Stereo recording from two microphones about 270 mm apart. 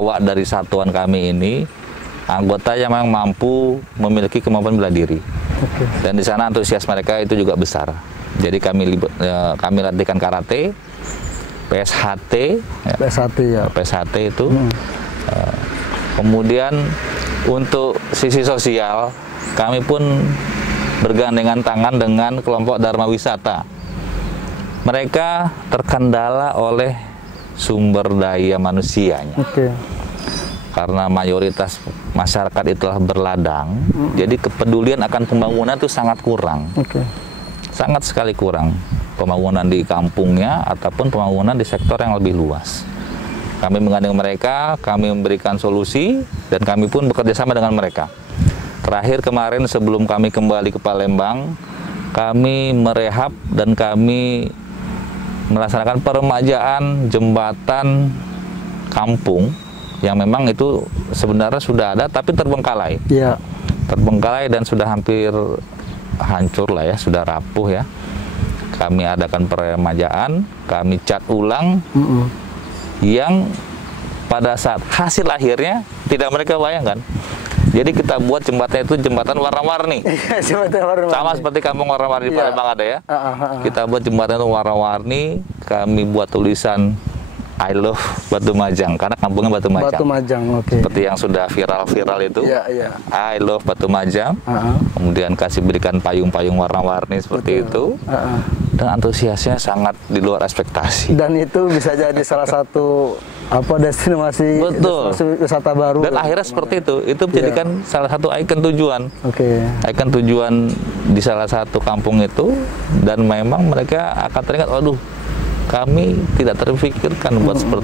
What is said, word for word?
Awak dari satuan kami ini anggota yang memang mampu memiliki kemampuan bela diri. Oke. Dan di sana antusias mereka itu juga besar. Jadi kami eh, kami latihkan karate, P S H T, ya. P S H T ya. P S H T itu. Hmm. Eh, kemudian untuk sisi sosial kami pun bergandengan tangan dengan kelompok Dharma Wisata. Mereka terkendala oleh sumber daya manusianya. Oke. Karena mayoritas masyarakat itulah berladang, mm. jadi kepedulian akan pembangunan itu sangat kurang. Oke. Sangat sekali kurang pembangunan di kampungnya ataupun pembangunan di sektor yang lebih luas. Kami menggandeng mereka, kami memberikan solusi, dan kami pun bekerja sama dengan mereka. Terakhir kemarin sebelum kami kembali ke Palembang, kami merehab dan kami melaksanakan peremajaan jembatan kampung yang memang itu sebenarnya sudah ada tapi terbengkalai. Ya. Terbengkalai dan sudah hampir hancur lah ya, sudah rapuh ya. Kami adakan peremajaan, kami cat ulang, mm -mm. yang pada saat hasil akhirnya tidak mereka bayangkan. Jadi kita buat jembatan itu jembatan warna-warni. Jembatan warna-warni. Sama seperti kampung warna-warni di Palembang ada ya. Uh, uh, uh. Kita buat jembatan itu warna-warni, kami buat tulisan I love Batu Majang karena kampungnya Batu Majang. Batu Majang, oke. Okay. Seperti yang sudah viral-viral itu. Yeah, yeah. I love Batu Majang. Uh -huh. Kemudian kasih berikan payung-payung warna-warni seperti Betul. itu. Uh -huh. Dan antusiasnya sangat di luar ekspektasi. Dan itu bisa jadi salah satu apa destinasi, destinasi wisata baru. Dan akhirnya seperti itu. Itu menjadikan yeah. salah satu ikon tujuan. Oke. Okay. Ikon tujuan di salah satu kampung itu, dan memang mereka akan teringat, waduh, kami tidak terpikirkan buat hmm. seperti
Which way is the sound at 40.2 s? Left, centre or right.
Right.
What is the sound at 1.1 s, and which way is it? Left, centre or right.
Speech, centre.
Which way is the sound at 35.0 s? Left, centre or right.
Right.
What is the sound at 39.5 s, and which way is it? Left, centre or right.
Speech, centre.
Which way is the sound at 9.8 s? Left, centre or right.
Centre.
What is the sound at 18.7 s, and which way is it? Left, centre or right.
Speech, centre.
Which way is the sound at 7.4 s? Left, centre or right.
Centre.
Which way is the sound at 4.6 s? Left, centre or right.
Right.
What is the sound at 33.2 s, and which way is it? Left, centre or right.
Speech, centre.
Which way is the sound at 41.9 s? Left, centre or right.
Centre.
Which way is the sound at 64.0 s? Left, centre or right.
Centre.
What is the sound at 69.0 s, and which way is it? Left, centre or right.
Speech, centre.